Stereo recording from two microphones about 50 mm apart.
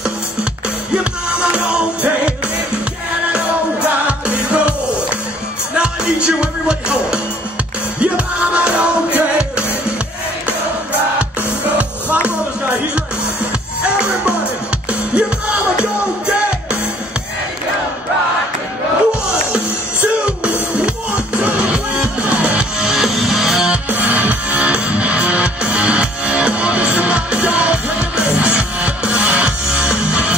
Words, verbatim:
Your mama don't tell me, daddy don't rock and roll. Now I need you, everybody home. Your mama don't tell me, daddy don't rock and roll. My brother's guy, he's right. Everybody, your mama don't tell me, daddy don't rock and roll. One, two, one, two, three. Oh, somebody don't play the bass.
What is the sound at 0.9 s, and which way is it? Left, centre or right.
Music, right.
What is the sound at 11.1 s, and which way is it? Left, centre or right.
Music, right.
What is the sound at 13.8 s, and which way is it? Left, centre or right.
Music, right.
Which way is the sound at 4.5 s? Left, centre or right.
Right.